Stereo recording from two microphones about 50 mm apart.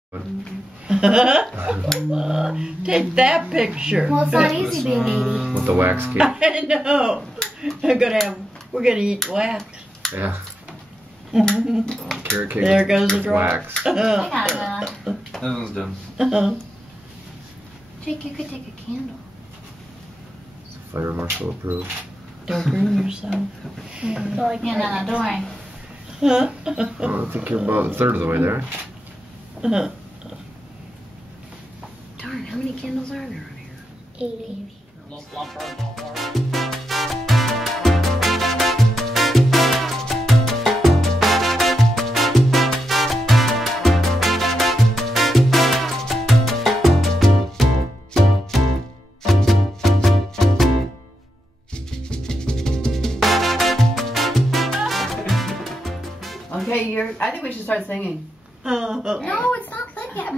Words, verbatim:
Take that picture. Well, it's not easy being eighty. With the wax cake. I know. I'm gonna have. We're gonna eat wax. Yeah. Carrot cake. There goes the wax. I got that. That one's done. Uh-huh. Jake, you could take a candle. Fire marshal approved. Don't ruin yourself. Mm. So like, yeah, no, no, don't worry. Oh, I think you're about a third of the way there. Uh-huh. Darn, how many candles are there on here? eighty. Okay, you're. I think we should start singing. Uh, no, it's not lit yet.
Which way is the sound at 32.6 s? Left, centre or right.
Centre.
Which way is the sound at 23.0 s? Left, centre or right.
Centre.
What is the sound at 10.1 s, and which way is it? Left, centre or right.
Speech, right.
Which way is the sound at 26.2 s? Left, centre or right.
Centre.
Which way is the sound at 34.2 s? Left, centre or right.
Right.